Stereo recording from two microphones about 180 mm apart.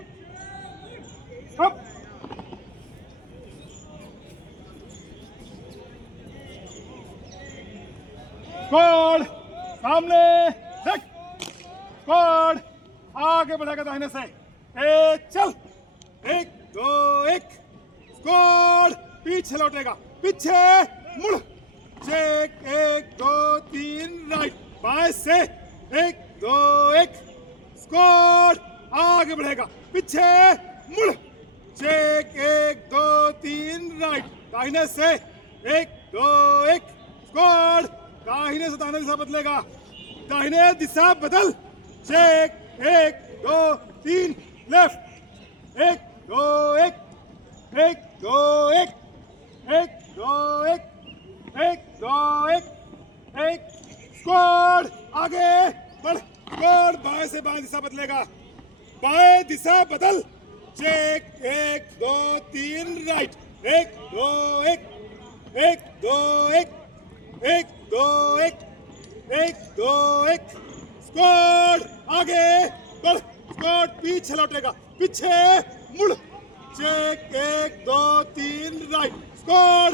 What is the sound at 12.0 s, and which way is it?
A man's voice, 5° left (ahead or behind).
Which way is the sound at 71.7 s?
35° left (ahead or behind).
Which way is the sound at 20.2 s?
50° left (ahead or behind).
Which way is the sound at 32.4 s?
55° left (ahead or behind).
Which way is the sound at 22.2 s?
50° left (ahead or behind).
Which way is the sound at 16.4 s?
55° left (ahead or behind).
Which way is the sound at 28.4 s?
50° left (ahead or behind).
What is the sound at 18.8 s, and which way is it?
A man's voice, 50° left (ahead or behind).